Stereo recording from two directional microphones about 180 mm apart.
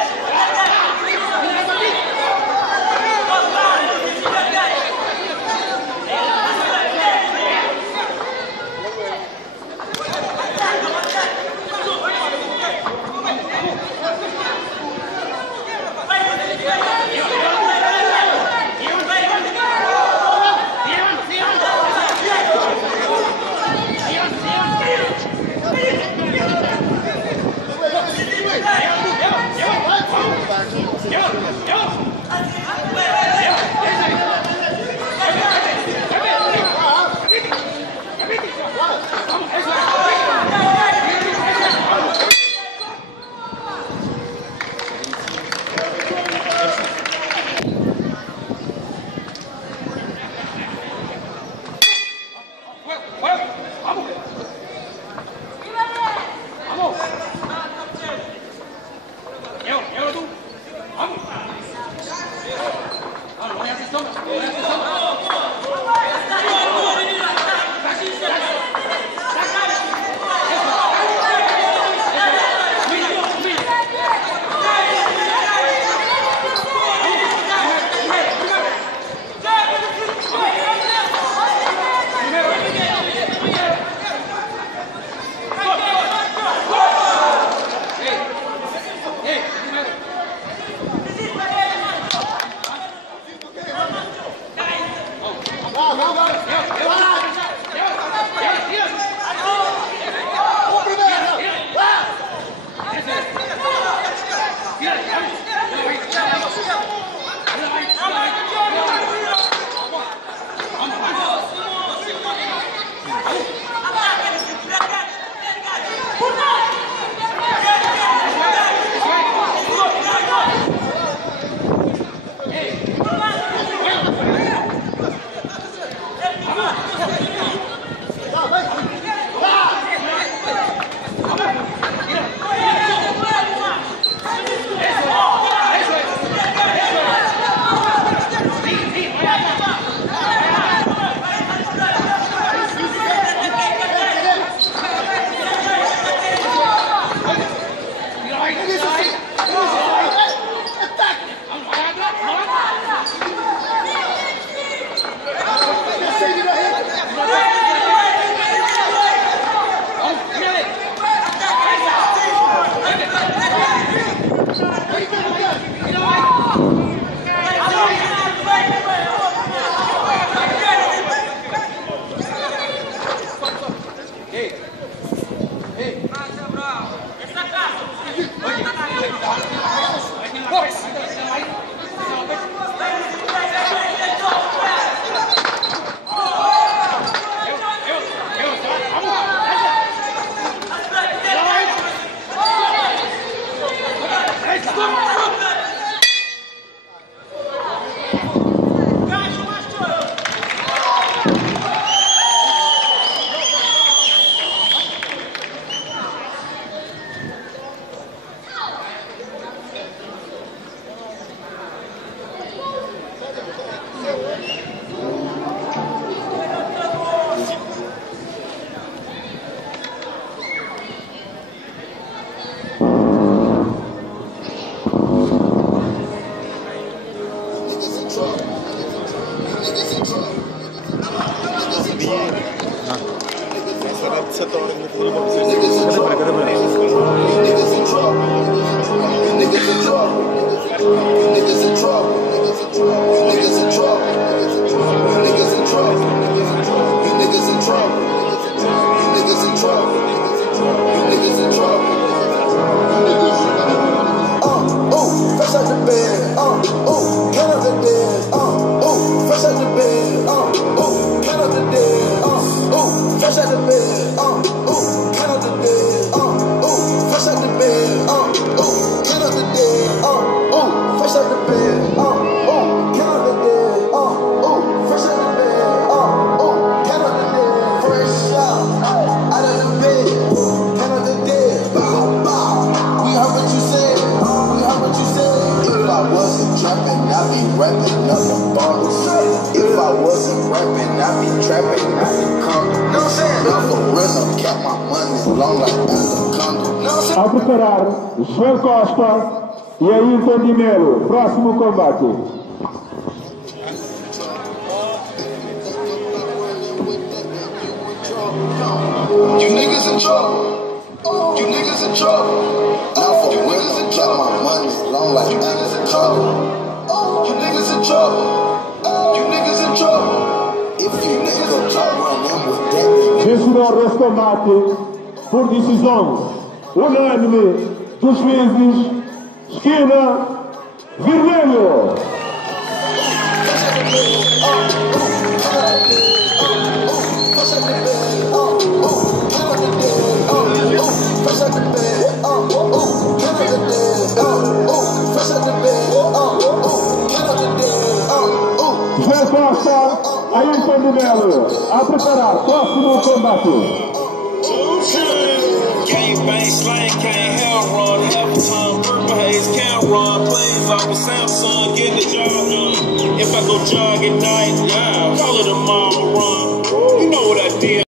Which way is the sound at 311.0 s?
5° left (ahead or behind).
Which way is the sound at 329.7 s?
45° left (ahead or behind).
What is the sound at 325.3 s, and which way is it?
A man's voice, 40° left (ahead or behind).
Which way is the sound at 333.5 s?
10° left (ahead or behind).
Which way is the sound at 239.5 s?
35° right (ahead or behind).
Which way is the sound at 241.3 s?
15° left (ahead or behind).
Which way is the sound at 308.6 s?
5° left (ahead or behind).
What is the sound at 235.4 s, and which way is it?
Speech, 10° left (ahead or behind).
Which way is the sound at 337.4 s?
5° left (ahead or behind).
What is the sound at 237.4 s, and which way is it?
Speech, 10° left (ahead or behind).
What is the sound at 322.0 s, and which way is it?
Music, 10° left (ahead or behind).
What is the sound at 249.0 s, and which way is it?
Music, 15° left (ahead or behind).